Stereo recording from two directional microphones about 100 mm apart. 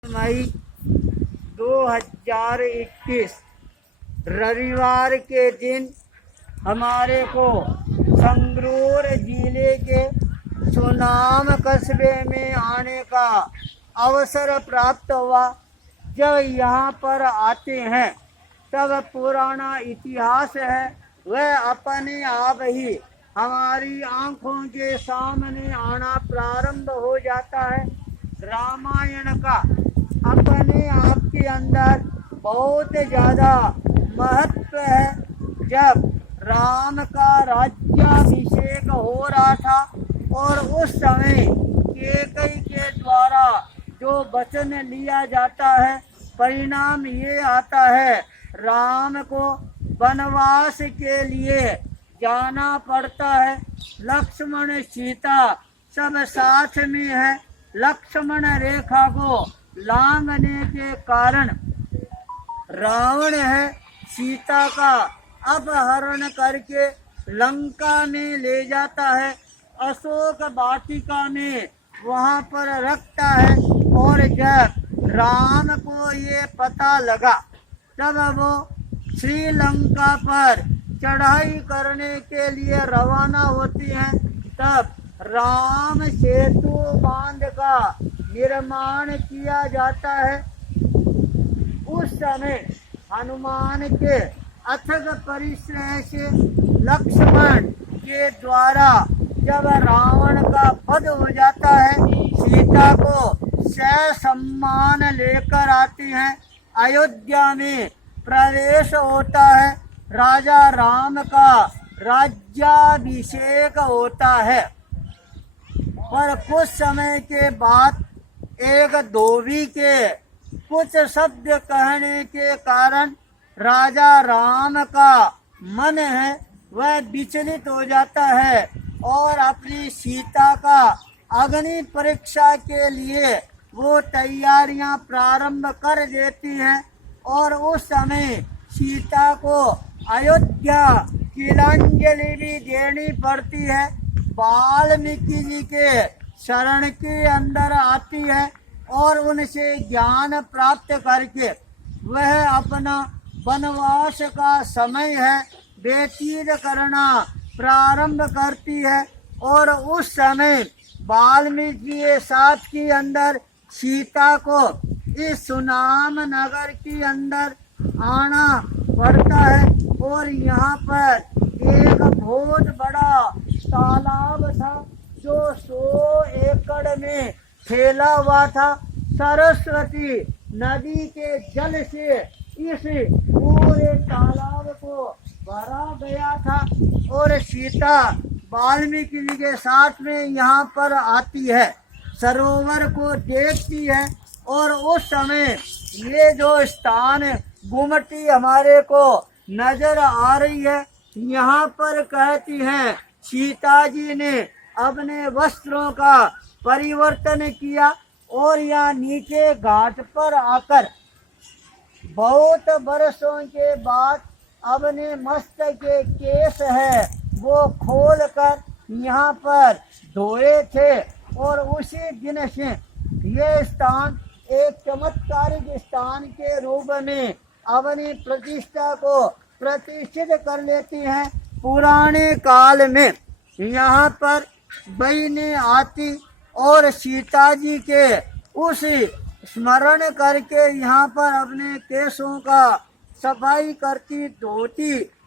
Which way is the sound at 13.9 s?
45° right (ahead or behind).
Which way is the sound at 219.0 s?
40° right (ahead or behind).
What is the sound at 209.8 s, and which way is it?
Speech, 40° right (ahead or behind).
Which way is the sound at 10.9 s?
35° right (ahead or behind).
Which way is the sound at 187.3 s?
15° right (ahead or behind).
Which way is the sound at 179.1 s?
5° right (ahead or behind).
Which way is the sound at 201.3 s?
5° left (ahead or behind).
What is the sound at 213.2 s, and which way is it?
Speech, 30° right (ahead or behind).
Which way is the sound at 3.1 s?
30° right (ahead or behind).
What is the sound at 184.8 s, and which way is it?
Speech, 25° left (ahead or behind).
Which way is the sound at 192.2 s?
45° right (ahead or behind).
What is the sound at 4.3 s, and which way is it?
A woman's voice, 25° right (ahead or behind).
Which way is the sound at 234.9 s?
45° right (ahead or behind).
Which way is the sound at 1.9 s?
20° right (ahead or behind).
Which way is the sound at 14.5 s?
30° right (ahead or behind).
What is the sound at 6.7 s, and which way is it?
A woman's voice, 25° right (ahead or behind).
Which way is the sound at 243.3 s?
10° right (ahead or behind).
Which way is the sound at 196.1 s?
25° right (ahead or behind).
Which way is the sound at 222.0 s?
35° right (ahead or behind).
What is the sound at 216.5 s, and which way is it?
Speech, 40° right (ahead or behind).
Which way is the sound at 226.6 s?
40° right (ahead or behind).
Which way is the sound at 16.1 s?
25° right (ahead or behind).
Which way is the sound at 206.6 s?
20° right (ahead or behind).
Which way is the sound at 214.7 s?
45° right (ahead or behind).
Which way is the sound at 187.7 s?
30° right (ahead or behind).